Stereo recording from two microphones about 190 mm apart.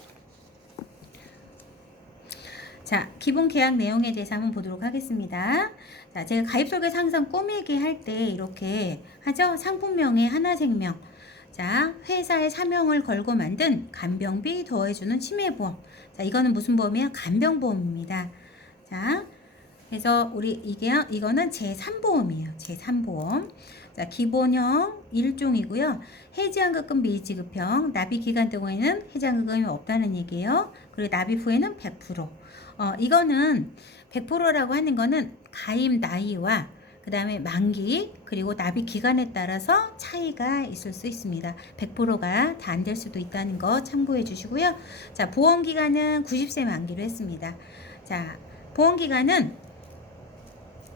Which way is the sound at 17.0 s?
60° left (ahead or behind).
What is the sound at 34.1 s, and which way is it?
A woman's voice, 60° left (ahead or behind).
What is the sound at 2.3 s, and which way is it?
A woman's voice, 60° left (ahead or behind).